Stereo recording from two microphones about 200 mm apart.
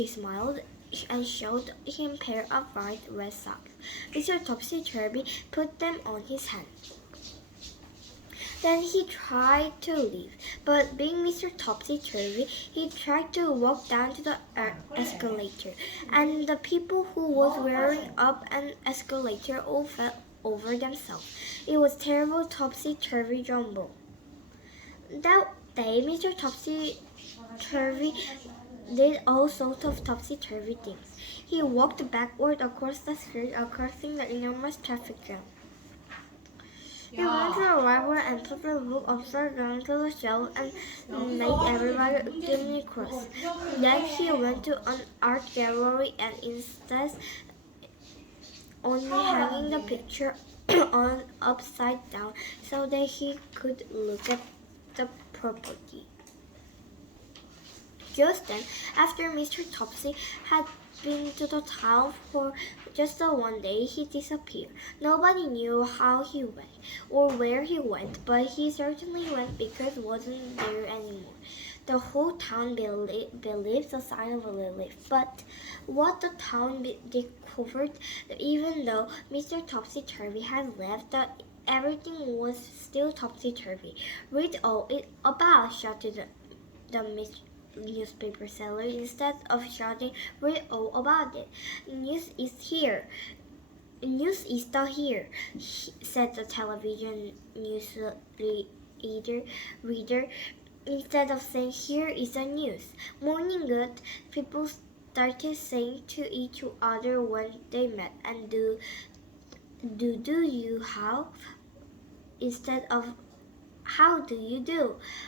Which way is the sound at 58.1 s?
60° left (ahead or behind).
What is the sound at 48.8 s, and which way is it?
Speech, 60° left (ahead or behind).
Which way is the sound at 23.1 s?
60° left (ahead or behind).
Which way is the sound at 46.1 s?
65° left (ahead or behind).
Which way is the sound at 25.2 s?
60° left (ahead or behind).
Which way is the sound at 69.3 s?
60° left (ahead or behind).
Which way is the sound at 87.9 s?
65° left (ahead or behind).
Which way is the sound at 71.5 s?
60° left (ahead or behind).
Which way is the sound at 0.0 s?
60° left (ahead or behind).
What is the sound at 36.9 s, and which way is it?
A woman's voice, 60° left (ahead or behind).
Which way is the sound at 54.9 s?
60° left (ahead or behind).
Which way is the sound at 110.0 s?
65° left (ahead or behind).